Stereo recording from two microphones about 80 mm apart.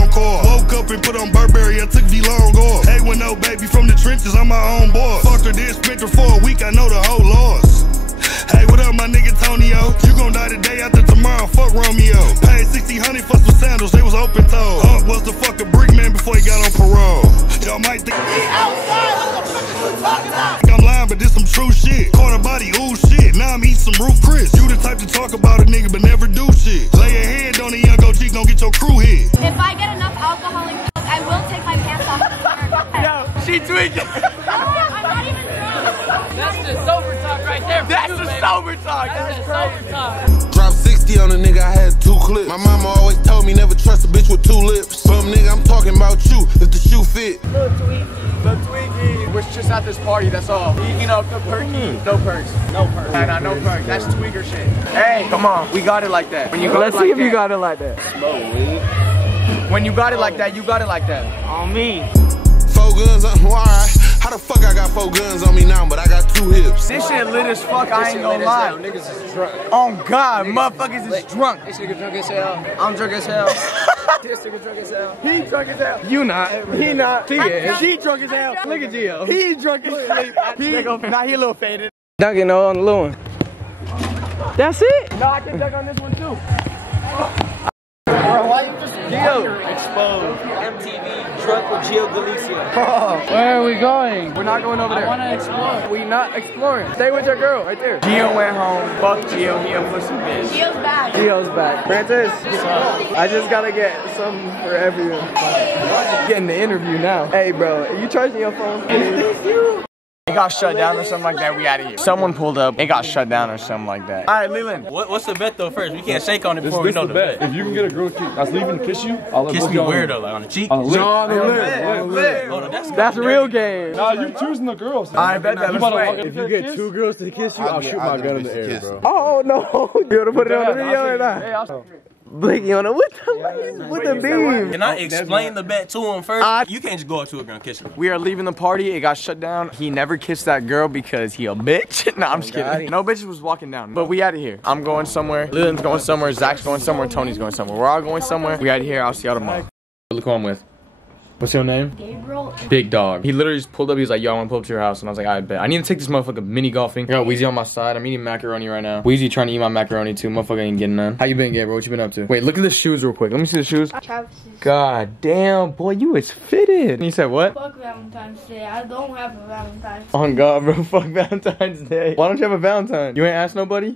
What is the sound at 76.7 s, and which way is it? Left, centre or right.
Speech, right.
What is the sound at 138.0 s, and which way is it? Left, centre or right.
Speech, centre.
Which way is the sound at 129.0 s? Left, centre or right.
Left.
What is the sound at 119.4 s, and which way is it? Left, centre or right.
A man's voice, centre.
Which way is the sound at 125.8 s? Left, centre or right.
Left.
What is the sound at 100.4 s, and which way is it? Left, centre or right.
Speech, left.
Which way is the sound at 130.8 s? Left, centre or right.
Left.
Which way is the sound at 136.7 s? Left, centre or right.
Centre.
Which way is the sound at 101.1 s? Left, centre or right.
Right.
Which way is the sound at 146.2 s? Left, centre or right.
Centre.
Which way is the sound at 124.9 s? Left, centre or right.
Centre.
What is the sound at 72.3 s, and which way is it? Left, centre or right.
Speech, left.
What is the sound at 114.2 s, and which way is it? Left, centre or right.
A man's voice, centre.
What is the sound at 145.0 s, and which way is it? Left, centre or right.
A man's voice, centre.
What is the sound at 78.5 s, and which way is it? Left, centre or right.
Speech, left.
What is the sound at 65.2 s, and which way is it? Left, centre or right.
Music, centre.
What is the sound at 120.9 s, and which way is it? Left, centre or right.
Speech, left.